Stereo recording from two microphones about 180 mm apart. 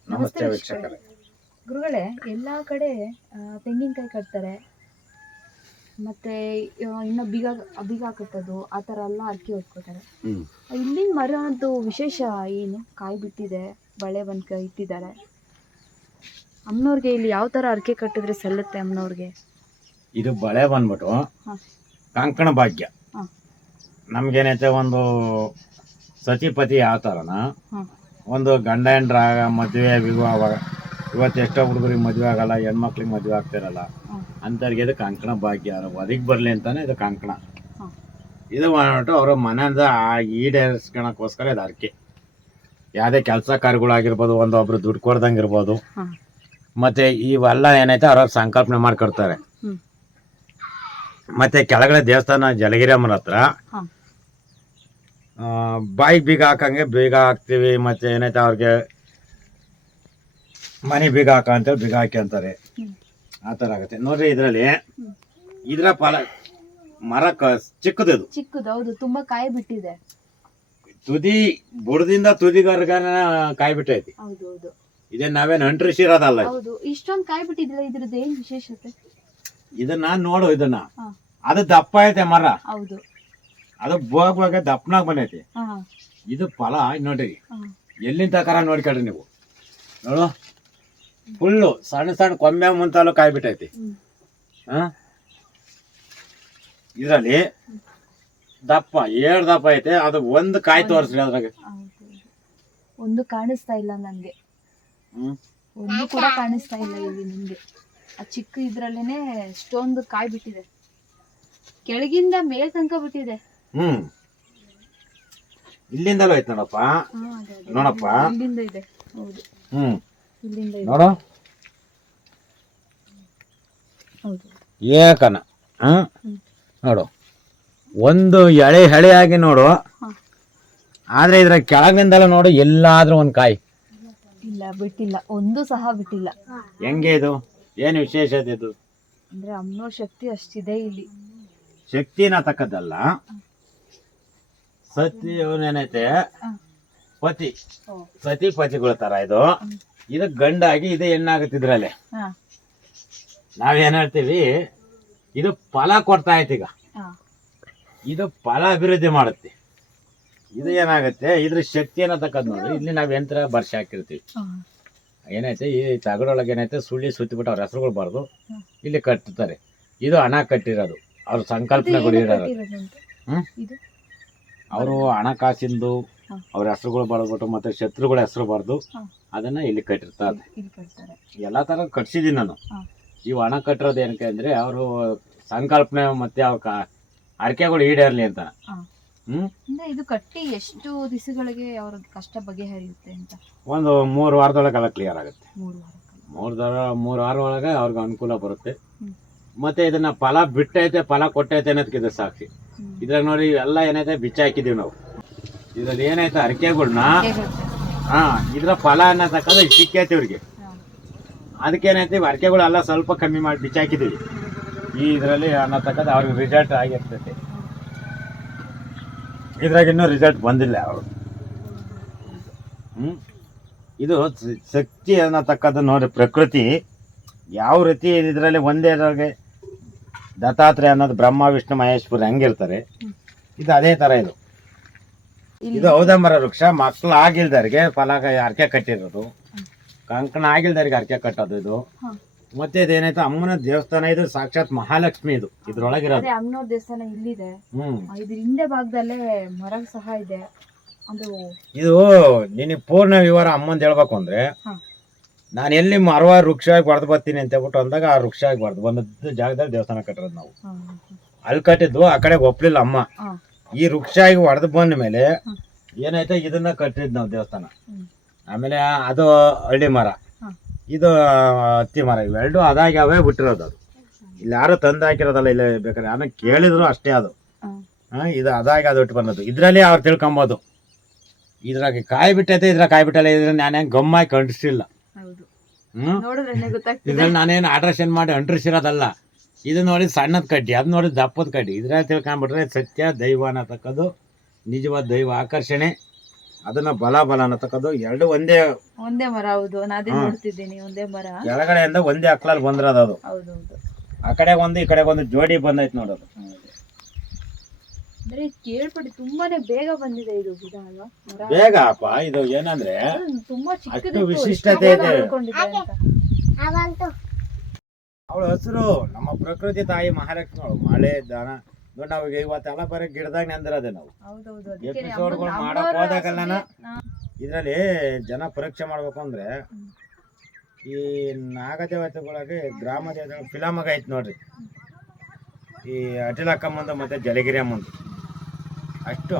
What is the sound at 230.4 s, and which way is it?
Speech, 10° right (ahead or behind).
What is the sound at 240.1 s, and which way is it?
Speech, 10° right (ahead or behind).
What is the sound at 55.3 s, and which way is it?
Speech, 5° left (ahead or behind).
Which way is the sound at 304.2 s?
35° right (ahead or behind).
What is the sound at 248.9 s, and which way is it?
A man's voice, 15° right (ahead or behind).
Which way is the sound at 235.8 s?
15° right (ahead or behind).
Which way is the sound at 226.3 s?
5° right (ahead or behind).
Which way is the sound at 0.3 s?
10° right (ahead or behind).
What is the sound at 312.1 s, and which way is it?
Speech, 40° right (ahead or behind).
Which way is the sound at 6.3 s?
45° right (ahead or behind).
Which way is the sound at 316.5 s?
20° left (ahead or behind).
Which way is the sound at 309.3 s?
60° right (ahead or behind).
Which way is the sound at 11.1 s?
15° right (ahead or behind).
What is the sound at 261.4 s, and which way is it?
A man's voice, centre (ahead or behind).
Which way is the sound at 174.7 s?
Centre (ahead or behind).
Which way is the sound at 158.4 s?
10° right (ahead or behind).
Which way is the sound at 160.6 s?
5° right (ahead or behind).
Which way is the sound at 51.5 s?
15° right (ahead or behind).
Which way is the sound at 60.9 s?
5° right (ahead or behind).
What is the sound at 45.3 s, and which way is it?
Speech, 5° right (ahead or behind).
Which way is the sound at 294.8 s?
5° right (ahead or behind).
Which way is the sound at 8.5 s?
5° right (ahead or behind).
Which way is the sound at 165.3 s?
Centre (ahead or behind).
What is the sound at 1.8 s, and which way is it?
Speech, 5° right (ahead or behind).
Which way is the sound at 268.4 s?
5° right (ahead or behind).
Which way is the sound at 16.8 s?
10° right (ahead or behind).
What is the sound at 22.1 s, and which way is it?
Speech, 5° right (ahead or behind).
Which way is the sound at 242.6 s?
10° right (ahead or behind).